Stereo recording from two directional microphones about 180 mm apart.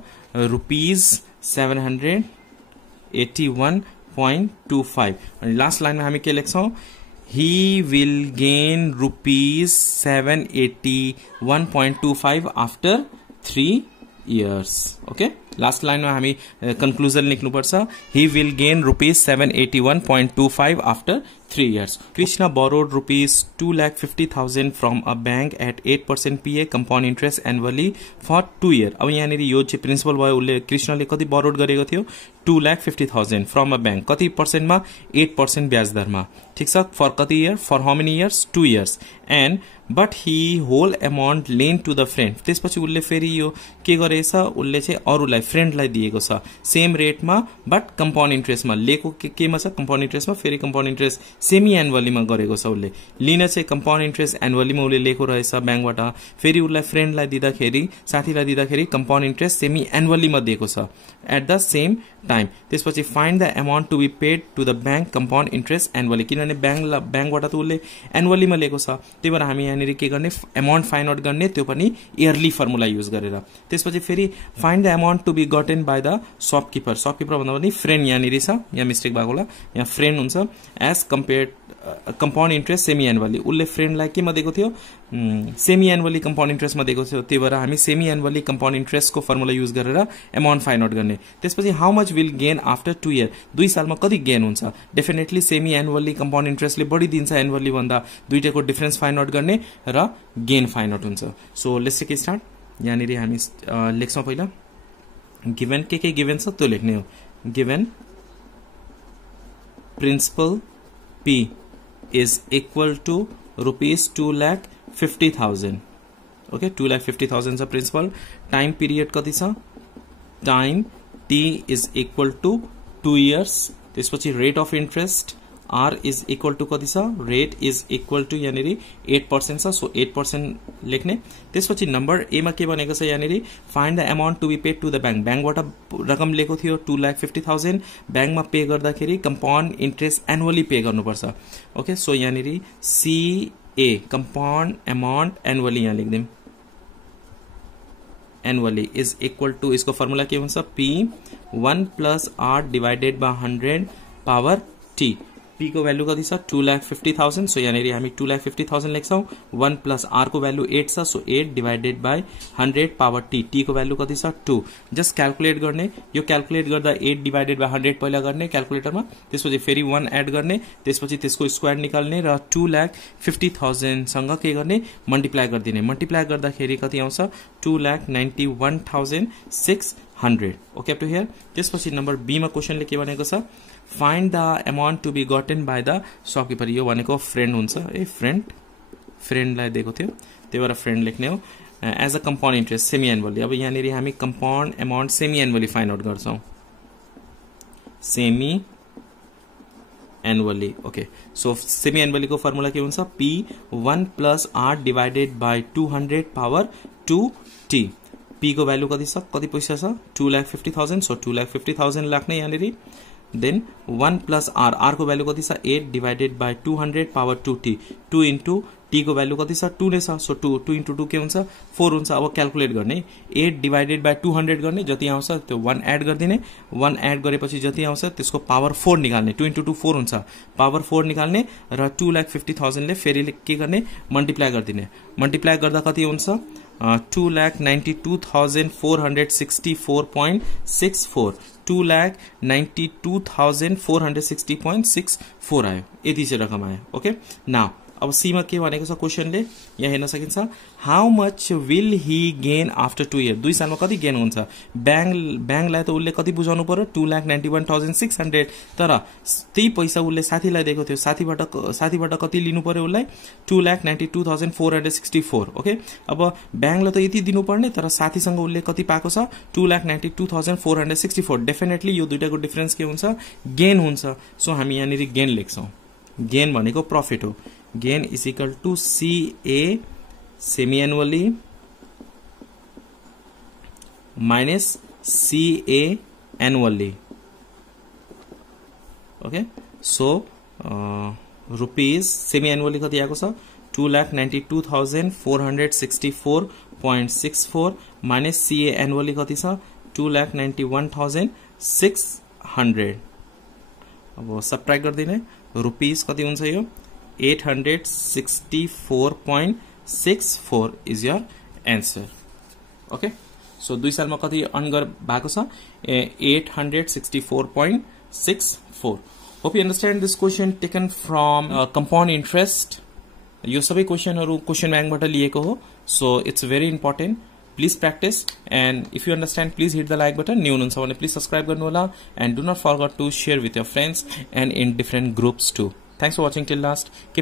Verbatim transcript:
Rupees सेवन hundred eighty वन point two five. अनि last line में हामी के लेख्छौं, he will gain rupees seven eighty-one point two five after three years. Okay, last line में हामी conclusion लेख्नु पर्छ, he will gain rupees seven eighty-one point two five after three years. Krishna borrowed rupees two lakh fifty thousand from a bank at eight percent P A compound interest annually for two years. अब यहाँ निरी यो चाहिँ principal भयो, उसले कृष्णले कति borrowed गरेको थियो, two lakh fifty thousand from a bank, कति पर्सेंट मा, eight percent ब्याज दरमा, ठीक छ, for कति year, for how many years, two years, and but he whole amount lent to the friend. त्यसपछि उसले फेरि यो के गरेछ, उसले चाहिँ अरूलाई फ्रेन्डलाई दिएको छ सेम रेटमा बट कम्पाउन्ड इन्ट्रेस्टमा, लेको के केमा छ, कम्पाउन्ड इन्ट्रेस्टमा, फेरि कम्पाउन्ड इन्ट्रेस्ट सेमी एनुअलीमा गरेको छ उसले, लिन चाहिँ कम्पाउन्ड इन्ट्रेस्ट एनुअलीमा उसले लिएको रहेछ ब्याङ्कबाट, फेरि उसलाई फ्रेन्डलाई दिँदाखेरि, साथीलाई दिँदाखेरि कम्पाउन्ड इन्ट्रेस्ट सेमी एनुअलीमा दिएको छ एट द सेम टाइम। त्यसपछि find the amount to be paid to the bank compound interest annually, किनभने ब्याङ्क ब्याङ्कबाट त उसले एनुअलीमा लिएको छ, त्यही भएर हामी यहाँनिर के गर्ने, अमाउन्ट फाइन्ड आउट गर्ने, त्यो पनि इयरली फर्मुला युज गरेर। त्यसपछि फेरि find the amount to be गटेन by the शपकिपर, शपकिपर भन्दा पनि फ्रेन्ड यहाँनिर छ, यहाँ मिस्टेक भएको होला, यहाँ फ्रेन्ड हुन्छ, as compare compound interest semi annually, उसले फ्रेन्डलाई केमा दिएको थियो, सेमी एनुअली कम्पाउन्ड इन्ट्रेस्टमा दिएको थियो, त्यही भएर हामी semi annually compound इन्ट्रेस्टको formula use गरेर अमाउन्ट फाइन्ड आउट गर्ने। त्यसपछि how much will gain after two year, दुई सालमा कति गेन हुन्छ, डेफिनेटली सेमी एनुअली कम्पाउन्ड इन्ट्रेस्टले बढी दिन्छ एनुअली भन्दा, दुईटाको डिफरेन्स फाइन्ड आउट गर्ने र गेन फाइन्ड आउट हुन्छ। सो लेट्स टेक स्टार्ट, यहाँनिर हामी लेख्छौँ पहिला गिभन, के के गिभन छ त्यो लेख्ने हो, given principal P is equal to rupees two lakh fifty thousand. Okay, two lakh fifty thousand is a principal. Time period कति छ, time T is equal to two years. त्यसपछि rate of interest R is equal to कति छ, rate is equal to यहाँनिर eight percent छ, so eight percent लेख्ने। त्यसपछि number ए मा के भनेको छ, यहाँनिर find the amount to be paid to the bank, ब्याङ्कबाट रकम लिएको थियो two lakh fifty thousand, ब्याङ्कमा पे गर्दाखेरि कम्पाउन्ड इन्ट्रेस्ट एनुअली पे गर्नुपर्छ। ओके, सो यहाँनिर सी ए कम्पाउन्ड अमाउन्ट एनुअली यहाँ लेख्दिम, एनुअली इज इक्वल टू, इसको फर्मुला के हुन्छ, P one plus are divided by hundred power T, P को वैल्यू कति छ, two lakh fifty thousand, so यहाँनिर हामी two lakh fifty thousand लेख्छौं, one प्लस R को वैल्यू eight छ, so eight divided by hundred power T, T को value कति छ, two, जस्ट क्याल्कुलेट गर्ने, यो क्याल्कुलेट गर्दा eight डिवाइडेड बाई हंड्रेड पहिला गर्ने क्याल्कुलेटरमा, त्यसपछि फेरि one एड गर्ने, त्यसपछि त्यसको स्क्वायर निकाल्ने र two lakh fifty thousand सँग के गर्ने, मल्टिप्लाई गरिदिने, मल्टिप्लाई गर्दाखेरि कति आउँछ, two lakh ninety-one thousand six hundred. Okay, up to here. This was number B ma question लेके बनेको छ. Find the amount to be gotten by the shopkeeper. यो भनेको friend हुन्छ. ए friend friend लाई दिएको थियो. त्यही भएर friend लेख्ने हो. As a compound interest semi annually. अब यहाँ नेरी हामी compound amount semi annually find out गर्छौं. Semi annually. Okay, so semi annually को formula के हुन्छ? P one plus R divided by two hundred power two T. P को value कति छ? कति पैसा छ? two lakh fifty thousand. So two lakh fifty thousand लाग्ने यहाँ नेरी. Then one plus R. R को value कति छ? eight divided by two hundred power two T. two into T को value कति छ? two नै छ. So two two into two के हुन्छ? four हुन्छ. अब calculate गर्ने. eight divided by two hundred गर्ने. जति आउँछ त्यो one add गर्दिने. one add गरेपछि जति आउँछ त्यसको power four निकाल्ने. two into two four हुन्छ. power four निकाल्ने र two lakh fifty thousand ले फेरि के गर्ने? multiply गर्दिने. multiply गर्दा कति हुन्छ? Uh, two lakh ninety-two thousand four hundred sixty-four point six four. two lakh ninety-two thousand four hundred sixty point six four आयो. यति चाहिँ रकम आयो. ओके, नाउ अब सी मा के भनेको छ क्वेशनले यहाँ हेर्न सकिन्छ. How much will he gain after two year. दुई सालमा कति गेन हुन्छ? ब्याङ्क ब्याङ्कलाई त उसले कति बुझाउनु पर्यो? two lakh ninety-one thousand six hundred. तर त्यही पैसा उसले साथीलाई दिएको थियो. साथीबाट साथीबाट कति लिनु पर्यो उसलाई? two lakh ninety-two thousand four hundred sixty-four. Okay, अब ब्याङ्कलाई त यति दिनुपर्ने तर साथीसँग उसले कति पाएको छ? two lakh ninety-two thousand four hundred sixty-four. Definitely यो दुईटाको डिफरेन्स के हुन्छ? गेन हुन्छ. सो हामी यहाँनिर गेन लेख्छौं. गेन भनेको प्रॉफिट हो. Gain is equal to C A semi-annually minus C A annually. Okay, so uh, rupees semi-annually कति आएको छ? two lakh ninety-two thousand four hundred sixty-four point six four minus C A annually कति छ? two lakh ninety-one thousand six hundred. अब subtract गर्दिने. Rupees कति हुन्छ यो? eight hundred sixty-four point six four is your answer. Okay, so दुई सालमा कति earn गर भएको छ? eight hundred sixty-four point six four. Hope you understand this question taken from uh, compound interest. यो सबै क्वेशनहरु क्वेशन ब्याङ्कबाट लिएको हो. So it's very important. Please practice, and if you understand, please hit the like button. New हुनुहुन्छ भने please subscribe गर्नु होला, and do not forget to share with your friends and in different groups too. Thanks for watching till last. Keep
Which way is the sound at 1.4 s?
35° left (ahead or behind).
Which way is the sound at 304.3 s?
40° left (ahead or behind).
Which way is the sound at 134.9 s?
40° left (ahead or behind).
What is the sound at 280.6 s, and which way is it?
Speech, 40° left (ahead or behind).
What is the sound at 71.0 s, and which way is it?
Speech, 40° left (ahead or behind).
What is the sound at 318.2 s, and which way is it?
A woman's voice, 30° left (ahead or behind).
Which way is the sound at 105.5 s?
40° left (ahead or behind).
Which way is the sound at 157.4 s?
35° left (ahead or behind).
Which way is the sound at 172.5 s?
55° left (ahead or behind).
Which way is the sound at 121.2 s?
50° left (ahead or behind).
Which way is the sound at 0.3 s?
60° left (ahead or behind).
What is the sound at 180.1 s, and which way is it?
Speech, 40° left (ahead or behind).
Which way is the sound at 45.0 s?
40° left (ahead or behind).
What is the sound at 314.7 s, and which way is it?
Speech, 30° left (ahead or behind).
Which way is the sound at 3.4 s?
55° left (ahead or behind).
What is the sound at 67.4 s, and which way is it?
Speech, 40° left (ahead or behind).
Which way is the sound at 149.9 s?
40° left (ahead or behind).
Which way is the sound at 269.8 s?
40° left (ahead or behind).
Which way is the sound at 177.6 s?
40° left (ahead or behind).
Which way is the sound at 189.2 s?
55° left (ahead or behind).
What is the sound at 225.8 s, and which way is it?
Speech, 50° left (ahead or behind).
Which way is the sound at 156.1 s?
30° left (ahead or behind).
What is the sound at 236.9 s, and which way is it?
Speech, 50° left (ahead or behind).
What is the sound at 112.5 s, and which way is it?
Speech, 45° left (ahead or behind).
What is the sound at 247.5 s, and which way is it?
Speech, 40° left (ahead or behind).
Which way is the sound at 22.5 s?
40° left (ahead or behind).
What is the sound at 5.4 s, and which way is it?
Speech, 55° left (ahead or behind).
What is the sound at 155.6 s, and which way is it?
Speech, 55° left (ahead or behind).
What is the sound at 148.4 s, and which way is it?
Speech, 40° left (ahead or behind).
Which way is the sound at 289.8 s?
55° left (ahead or behind).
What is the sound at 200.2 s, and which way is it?
Speech, 40° left (ahead or behind).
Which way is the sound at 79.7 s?
40° left (ahead or behind).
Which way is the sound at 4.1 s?
35° left (ahead or behind).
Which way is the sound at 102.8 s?
55° left (ahead or behind).